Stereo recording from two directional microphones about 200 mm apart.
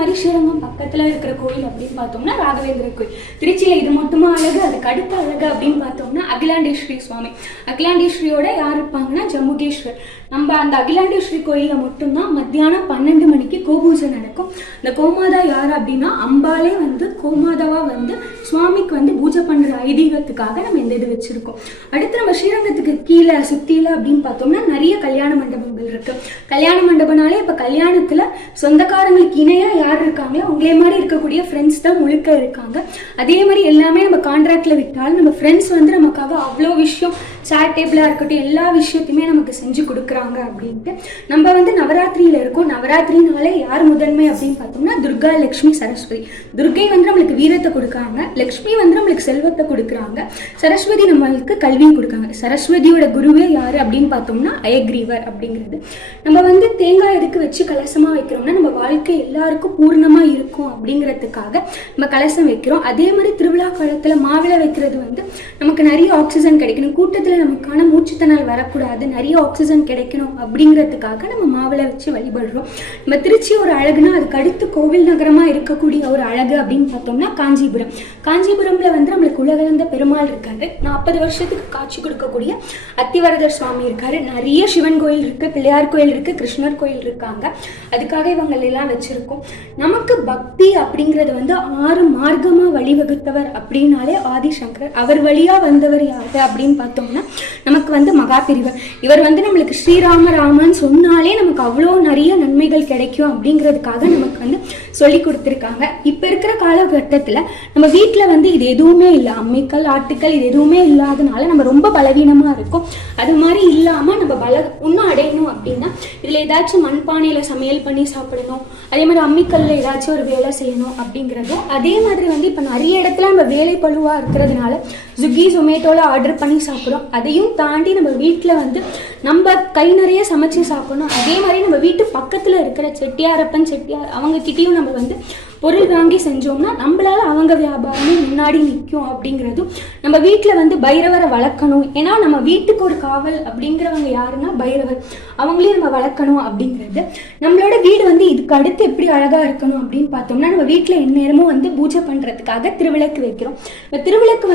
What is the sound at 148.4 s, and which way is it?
A woman's voice, 40° left (ahead or behind).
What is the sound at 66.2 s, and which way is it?
A woman's voice, 50° left (ahead or behind).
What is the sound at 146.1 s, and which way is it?
A woman's voice, 20° left (ahead or behind).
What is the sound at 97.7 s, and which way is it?
A woman's voice, 35° left (ahead or behind).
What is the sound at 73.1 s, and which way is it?
A woman's voice, 50° left (ahead or behind).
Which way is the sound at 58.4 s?
45° left (ahead or behind).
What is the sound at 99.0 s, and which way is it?
A woman's voice, 35° left (ahead or behind).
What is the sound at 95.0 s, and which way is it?
A woman's voice, 35° left (ahead or behind).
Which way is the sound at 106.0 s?
40° left (ahead or behind).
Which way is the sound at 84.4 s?
30° left (ahead or behind).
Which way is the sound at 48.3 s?
55° left (ahead or behind).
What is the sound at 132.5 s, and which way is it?
A woman's voice, 25° left (ahead or behind).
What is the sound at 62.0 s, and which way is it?
A woman's voice, 50° left (ahead or behind).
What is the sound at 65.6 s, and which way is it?
A woman's voice, 45° left (ahead or behind).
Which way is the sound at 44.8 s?
50° left (ahead or behind).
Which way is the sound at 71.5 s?
55° left (ahead or behind).